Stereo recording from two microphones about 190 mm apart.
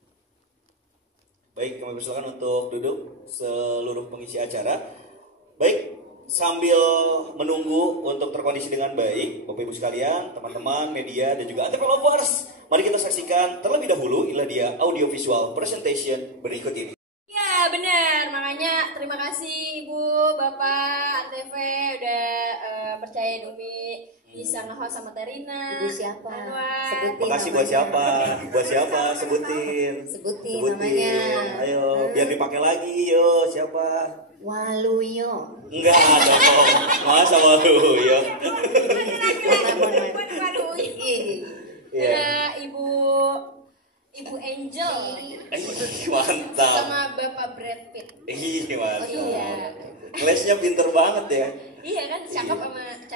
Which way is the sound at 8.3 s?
40° right (ahead or behind).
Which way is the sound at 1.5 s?
40° right (ahead or behind).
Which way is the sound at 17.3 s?
40° right (ahead or behind).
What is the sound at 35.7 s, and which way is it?
Speech, 45° right (ahead or behind).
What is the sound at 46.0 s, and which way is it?
Speech, 50° right (ahead or behind).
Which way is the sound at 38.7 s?
40° right (ahead or behind).